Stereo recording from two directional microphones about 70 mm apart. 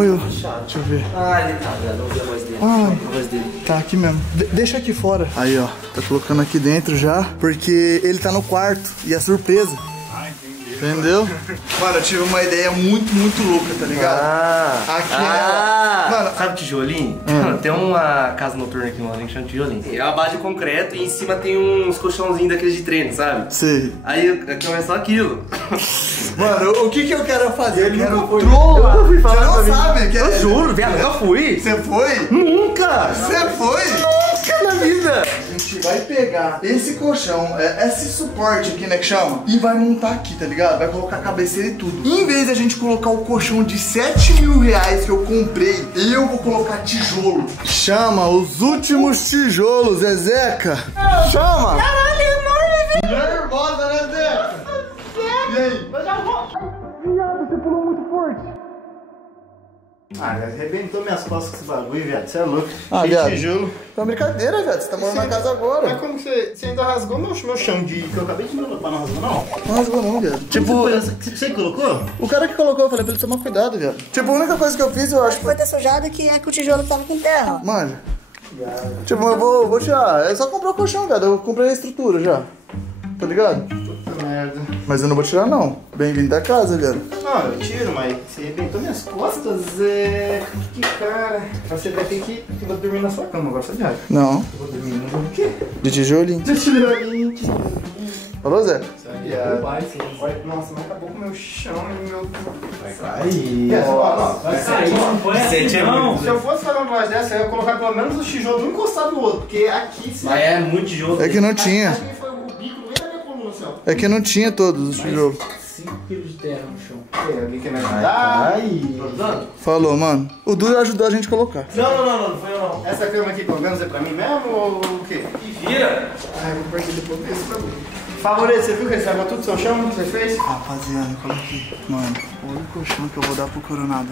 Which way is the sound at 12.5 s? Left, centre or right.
Centre.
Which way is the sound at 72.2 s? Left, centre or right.
Left.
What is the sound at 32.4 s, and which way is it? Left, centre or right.
Speech, right.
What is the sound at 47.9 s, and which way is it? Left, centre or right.
Speech, centre.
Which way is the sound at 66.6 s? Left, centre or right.
Left.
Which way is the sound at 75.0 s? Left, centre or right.
Right.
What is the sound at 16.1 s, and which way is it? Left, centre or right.
Speech, centre.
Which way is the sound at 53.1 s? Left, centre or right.
Centre.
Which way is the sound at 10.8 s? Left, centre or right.
Centre.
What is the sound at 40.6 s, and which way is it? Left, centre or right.
Speech, centre.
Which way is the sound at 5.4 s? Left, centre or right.
Centre.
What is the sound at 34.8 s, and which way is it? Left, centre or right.
Speech, right.